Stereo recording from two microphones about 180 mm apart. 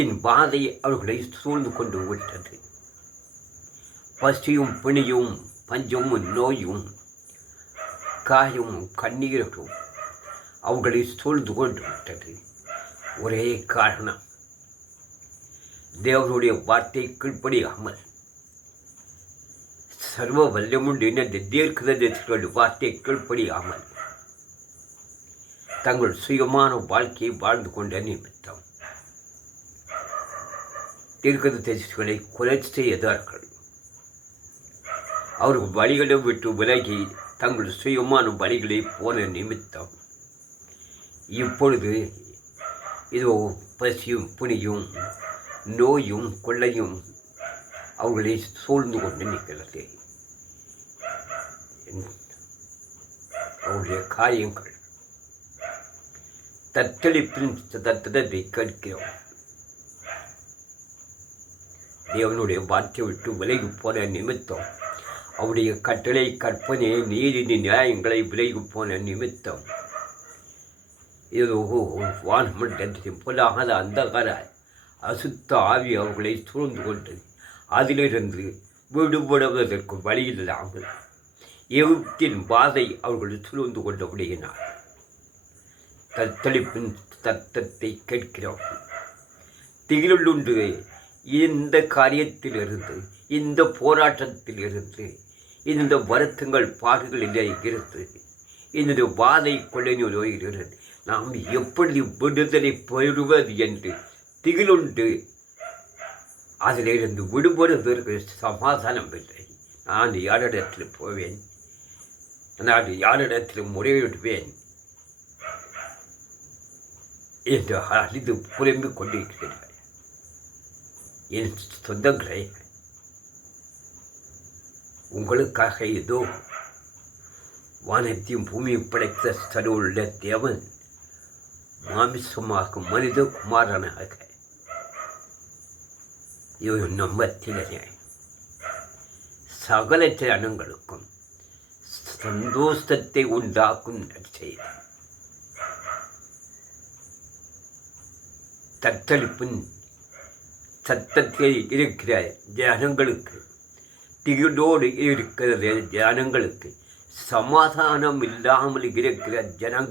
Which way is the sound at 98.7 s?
25° left (ahead or behind).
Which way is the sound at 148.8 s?
25° left (ahead or behind).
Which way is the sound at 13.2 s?
25° left (ahead or behind).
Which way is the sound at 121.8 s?
25° left (ahead or behind).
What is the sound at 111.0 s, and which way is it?
Cricket, 15° left (ahead or behind).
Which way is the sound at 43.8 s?
25° left (ahead or behind).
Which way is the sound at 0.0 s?
25° left (ahead or behind).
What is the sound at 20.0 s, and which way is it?
Speech, 25° left (ahead or behind).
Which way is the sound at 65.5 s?
25° left (ahead or behind).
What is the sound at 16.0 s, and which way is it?
Speech, 20° left (ahead or behind).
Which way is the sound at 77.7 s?
25° left (ahead or behind).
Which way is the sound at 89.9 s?
25° left (ahead or behind).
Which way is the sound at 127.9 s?
25° left (ahead or behind).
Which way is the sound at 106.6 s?
25° left (ahead or behind).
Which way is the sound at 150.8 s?
25° left (ahead or behind).